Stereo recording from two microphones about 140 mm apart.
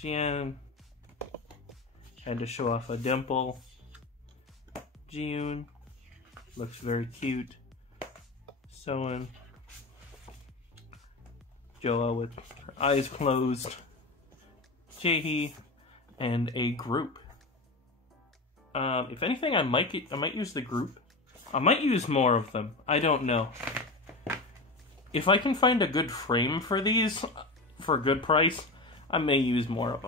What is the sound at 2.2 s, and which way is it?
Speech, 50° left (ahead or behind).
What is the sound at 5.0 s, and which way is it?
Speech, 45° left (ahead or behind).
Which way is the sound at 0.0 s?
50° left (ahead or behind).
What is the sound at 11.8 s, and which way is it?
Speech, 50° left (ahead or behind).